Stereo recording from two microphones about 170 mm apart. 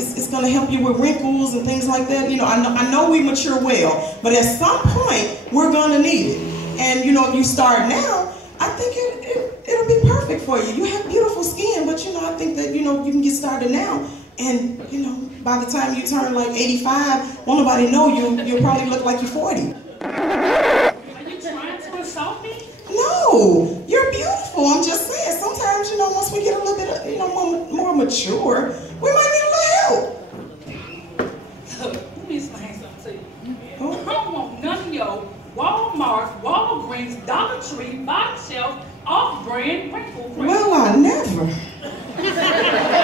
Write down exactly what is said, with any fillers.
it's going to help you with wrinkles and things like that. You know, I know, I know we mature well, but at some point, we're going to need it. And, you know, if you start now, I think it, it, it'll be perfect for you. You have beautiful skin, but, you know, I think that, you know, you can get started now. And, you know, by the time you turn like eighty-five, won't nobody know you. You'll probably look like you're forty. Are you trying to insult me? No, you're beautiful. I'm just saying, sometimes, you know, once we get a little bit, you know, more, more mature, we might need a little help. Let me explain something to you. Huh? I don't want none of your Walmart, Walgreens, Dollar Tree, Box Shelf, off-brand wrinkle cream. Well, I never.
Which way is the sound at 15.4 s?
35° left (ahead or behind).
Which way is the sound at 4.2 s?
40° left (ahead or behind).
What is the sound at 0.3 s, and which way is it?
A woman's voice, 35° left (ahead or behind).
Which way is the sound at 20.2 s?
Centre (ahead or behind).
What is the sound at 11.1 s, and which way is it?
Speech, 35° left (ahead or behind).